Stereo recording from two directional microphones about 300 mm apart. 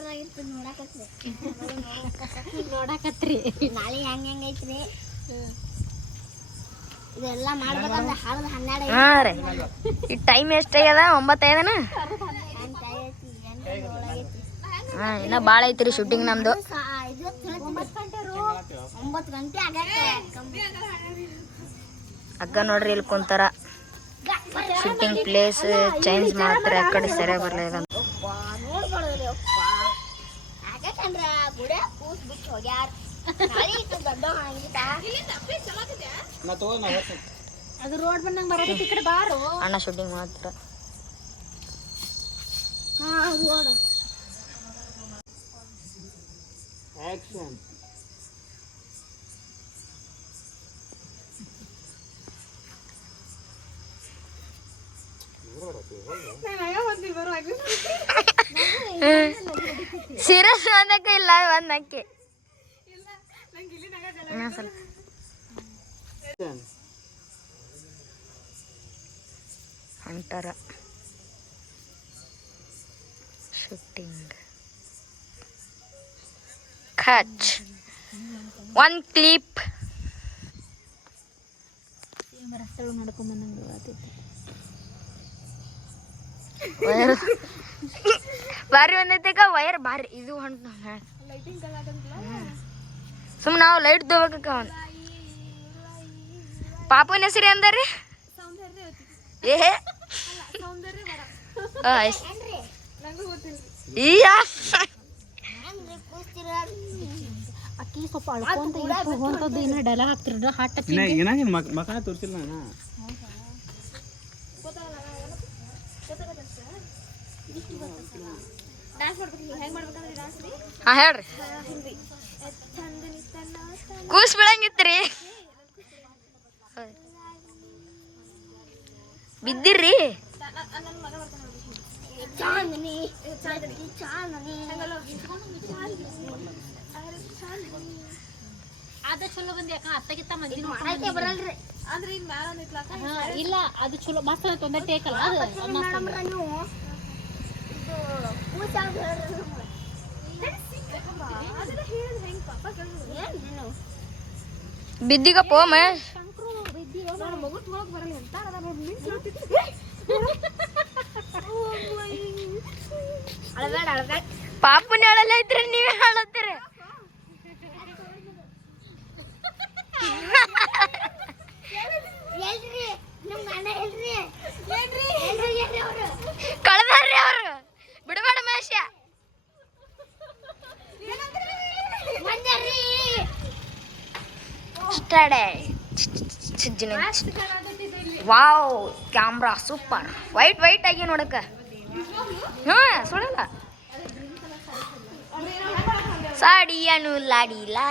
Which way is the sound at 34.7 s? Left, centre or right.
Centre.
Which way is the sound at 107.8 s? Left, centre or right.
Centre.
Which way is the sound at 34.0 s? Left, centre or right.
Left.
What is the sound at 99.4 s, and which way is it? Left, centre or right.
A woman's voice, centre.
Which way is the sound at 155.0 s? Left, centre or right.
Centre.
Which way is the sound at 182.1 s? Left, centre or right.
Centre.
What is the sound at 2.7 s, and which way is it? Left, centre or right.
Speech, centre.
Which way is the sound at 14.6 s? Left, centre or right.
Left.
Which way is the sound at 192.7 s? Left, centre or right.
Centre.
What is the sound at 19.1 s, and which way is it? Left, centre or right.
A woman's voice, centre.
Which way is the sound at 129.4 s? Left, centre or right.
Centre.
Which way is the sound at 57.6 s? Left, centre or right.
Centre.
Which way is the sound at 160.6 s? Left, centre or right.
Centre.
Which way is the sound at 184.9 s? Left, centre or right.
Centre.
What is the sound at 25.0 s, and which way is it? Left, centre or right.
A woman's voice, centre.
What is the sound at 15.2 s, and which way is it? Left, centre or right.
Speech, centre.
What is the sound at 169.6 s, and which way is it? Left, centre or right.
Music, centre.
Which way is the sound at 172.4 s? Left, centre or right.
Centre.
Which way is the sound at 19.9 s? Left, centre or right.
Left.